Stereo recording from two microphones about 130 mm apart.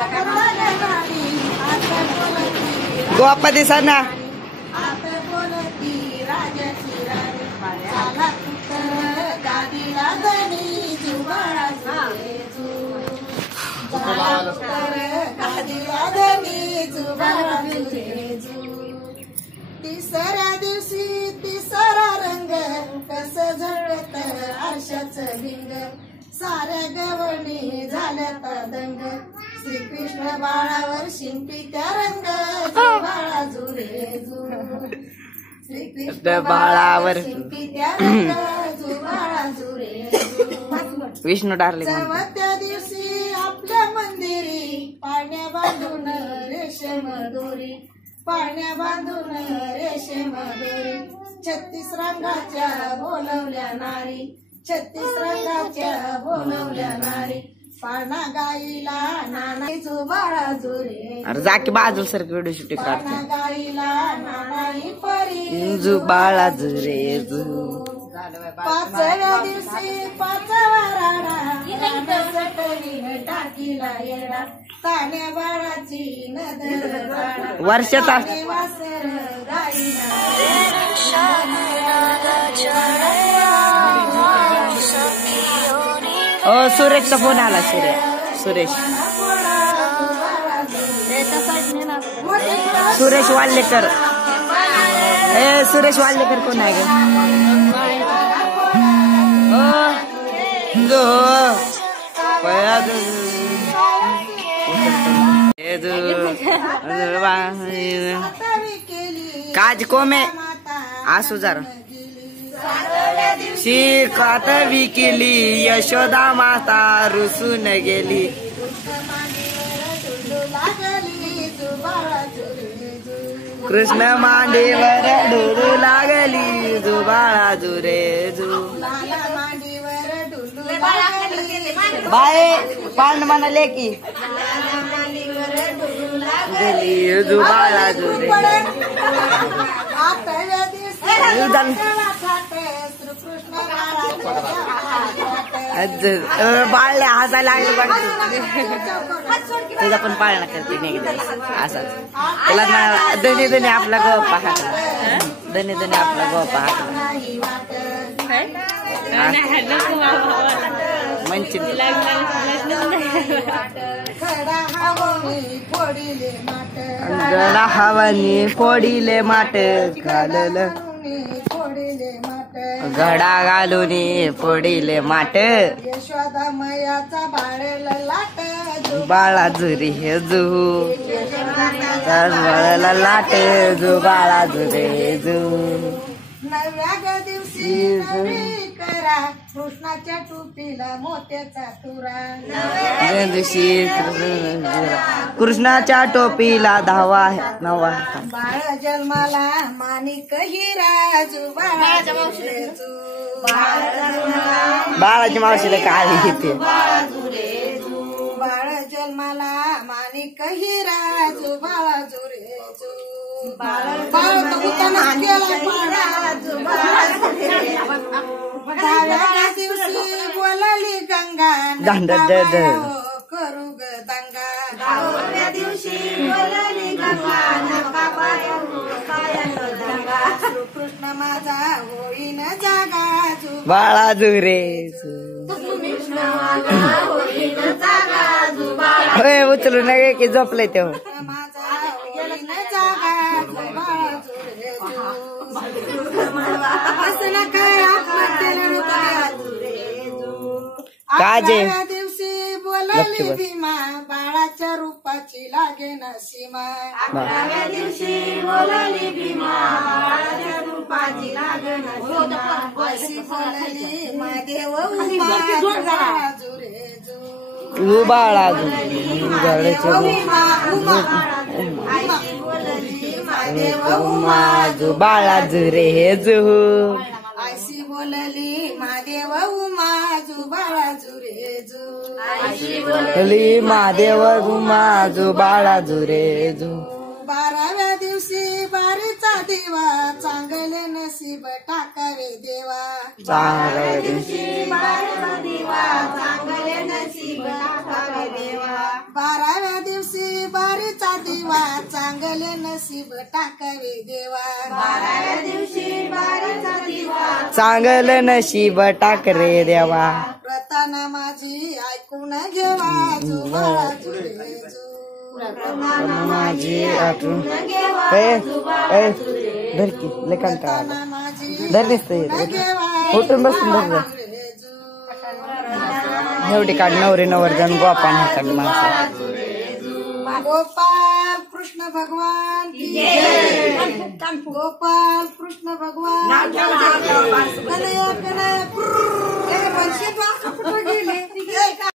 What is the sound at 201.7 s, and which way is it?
A child's voice, 50° right (ahead or behind).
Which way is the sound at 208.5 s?
20° right (ahead or behind).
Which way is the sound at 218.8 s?
25° right (ahead or behind).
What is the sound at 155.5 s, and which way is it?
A woman's voice, 15° right (ahead or behind).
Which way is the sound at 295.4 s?
10° left (ahead or behind).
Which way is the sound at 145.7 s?
20° right (ahead or behind).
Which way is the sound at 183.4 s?
20° left (ahead or behind).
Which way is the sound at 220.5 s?
15° right (ahead or behind).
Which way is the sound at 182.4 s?
15° left (ahead or behind).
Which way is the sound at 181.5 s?
15° left (ahead or behind).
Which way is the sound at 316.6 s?
5° right (ahead or behind).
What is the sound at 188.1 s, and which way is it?
Child singing, 15° left (ahead or behind).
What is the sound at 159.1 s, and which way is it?
Speech, 45° right (ahead or behind).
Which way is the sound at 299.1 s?
30° right (ahead or behind).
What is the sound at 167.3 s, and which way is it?
Music, centre (ahead or behind).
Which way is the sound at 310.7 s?
30° right (ahead or behind).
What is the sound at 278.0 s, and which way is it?
Carnatic music, 10° right (ahead or behind).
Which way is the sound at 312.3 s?
25° right (ahead or behind).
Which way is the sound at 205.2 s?
Centre (ahead or behind).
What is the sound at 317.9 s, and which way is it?
A child's voice, 15° left (ahead or behind).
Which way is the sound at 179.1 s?
Centre (ahead or behind).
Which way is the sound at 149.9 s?
15° right (ahead or behind).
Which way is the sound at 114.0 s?
15° right (ahead or behind).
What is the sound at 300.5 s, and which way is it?
Child singing, 30° right (ahead or behind).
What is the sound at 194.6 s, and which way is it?
Child singing, 40° left (ahead or behind).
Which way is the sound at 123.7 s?
20° right (ahead or behind).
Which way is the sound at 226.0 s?
5° left (ahead or behind).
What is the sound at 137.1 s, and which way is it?
Speech, 10° right (ahead or behind).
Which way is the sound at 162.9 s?
60° right (ahead or behind).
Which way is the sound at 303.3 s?
35° right (ahead or behind).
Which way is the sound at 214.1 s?
35° right (ahead or behind).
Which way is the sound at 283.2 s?
25° right (ahead or behind).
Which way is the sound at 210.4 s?
25° right (ahead or behind).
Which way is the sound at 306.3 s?
25° left (ahead or behind).